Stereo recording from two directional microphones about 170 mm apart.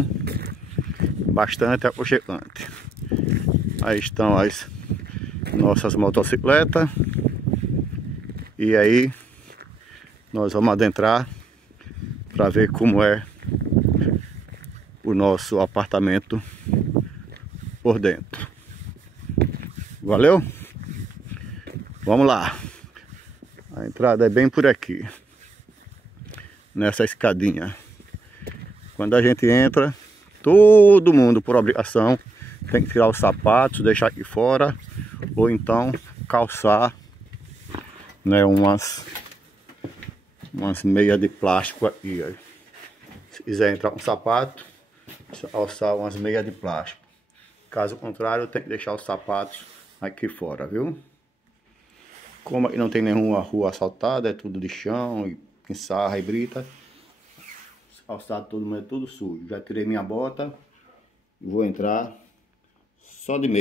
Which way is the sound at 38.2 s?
15° left (ahead or behind).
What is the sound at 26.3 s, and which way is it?
Speech, 10° left (ahead or behind).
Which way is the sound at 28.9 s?
10° left (ahead or behind).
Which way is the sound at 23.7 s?
5° right (ahead or behind).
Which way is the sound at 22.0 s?
Centre (ahead or behind).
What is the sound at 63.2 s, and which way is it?
Speech, 45° left (ahead or behind).